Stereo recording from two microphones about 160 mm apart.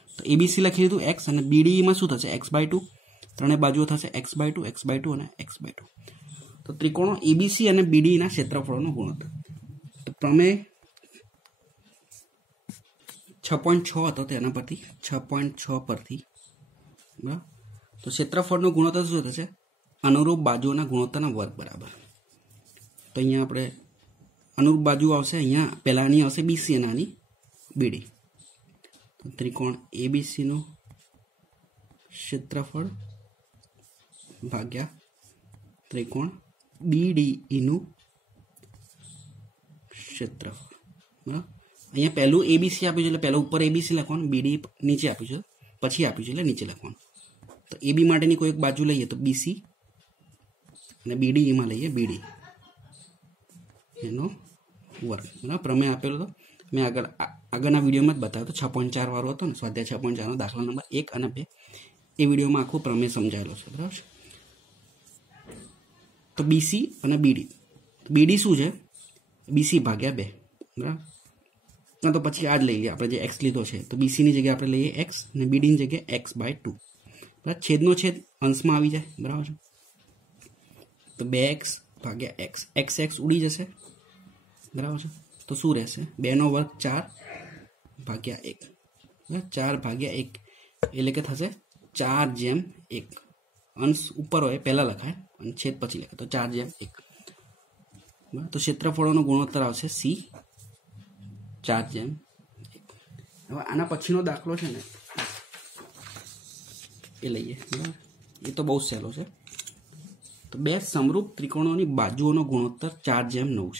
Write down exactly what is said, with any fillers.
તો એબીસી લખી દીધું એક્સ અને બીડીઈમાં શું થશે એક્સ બાય ટુ ત્રણે બાજુઓ થશે x by two x by two અને એક્સ બાય ટુ તો ત્રિકોણો એબીસી અને બીડીઈના ક્ષેત્રફળોનો ગુણોત્તર તો પ્રમેય છ પોઈન્ટ છ હતો તેના પરથી છ પોઈન્ટ છ પરથી બરાબર તો ક્ષેત્રફળનો ગુણોત્તર શું થશે અનુરૂપ બાજુઓના ગુણોત્તરના વર્ગ બરાબર તો અહીંયા આપણે અનુરૂપ બાજુ આવશે અહીંયા પહેલાની આવશે બીસી અને આની બીડી તો ત્રિકોણ એબીસીનું ક્ષેત્રફળ ભાગ્યા ત્રિકોણ બીડીઈનું ક્ષેત્રફળ બરાબર અહીંયા પહેલું એબીસી આપ્યું છે એટલે પહેલું ઉપર એબીસી લખવાનું બીડી નીચે આપ્યું છે પછી આપ્યું છે એટલે નીચે લખવાનું તો એબી માટેની કોઈ એક બાજુ લઈએ તો બીસી અને બીડીઈમાં લઈએ બીડી એનો વર્ગ બરાબર પ્રમેય આપેલો હતો મેં આગળ આગળના વિડીયોમાં જ બતાવ્યો તો છ પોઈન્ટ ચાર વાળો હતો ને સ્વાધ્યાય છ પોઈન્ટ ચારનો દાખલા નંબર એક અને બે એ વિડીયોમાં આખું પ્રમેય સમજાયેલો છે બરાબર છે તો બીસી અને બીડી બીડી શું છે બીસી ભાગ્યા બે બરાબર ના તો પછી આ જ લઈ લઈએ આપણે જે એક્સ લીધો છે તો બીસીની જગ્યાએ આપણે લઈએ એક્સ અને બીડીની જગ્યાએ એક્સ બાય ટુ બરાબર છેદનો છેદ અંશમાં આવી જાય બરાબર છે તો બે એક્સ ભાગ્યા એક્સ એક્સ એક્સ ઉડી જશે બરાબર છે તો શું રહેશે બેનો વર્ગ ચાર ભાગ્યા એક બરાબર ચાર ભાગ્યા એક એટલે કે થશે ચાર જેમ એક અંશ ઉપર હોય પહેલાં લખાય અને છેદ પછી લખાય તો ચાર જેમ એક બરાબર તો ક્ષેત્રફળોનો ગુણોત્તર આવશે સી ચાર જેમ એક હવે આના પછીનો દાખલો છે ને એ લઈએ બરાબર એ તો બહુ સહેલો છે તો બે સમરૂપ ત્રિકોણોની બાજુઓનો ગુણોત્તર ચાર જેમ નવ છે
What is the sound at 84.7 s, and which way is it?
Speech, 50° right (ahead or behind).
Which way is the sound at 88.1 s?
50° right (ahead or behind).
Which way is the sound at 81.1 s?
50° right (ahead or behind).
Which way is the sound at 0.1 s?
40° right (ahead or behind).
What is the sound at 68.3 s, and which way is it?
Speech, 50° right (ahead or behind).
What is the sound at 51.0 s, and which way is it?
Speech, 50° right (ahead or behind).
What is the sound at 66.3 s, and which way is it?
Speech, 50° right (ahead or behind).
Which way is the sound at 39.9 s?
55° right (ahead or behind).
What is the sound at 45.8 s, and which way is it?
Speech, 50° right (ahead or behind).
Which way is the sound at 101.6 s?
40° right (ahead or behind).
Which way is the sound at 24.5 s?
50° right (ahead or behind).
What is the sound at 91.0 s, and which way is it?
Speech, 40° right (ahead or behind).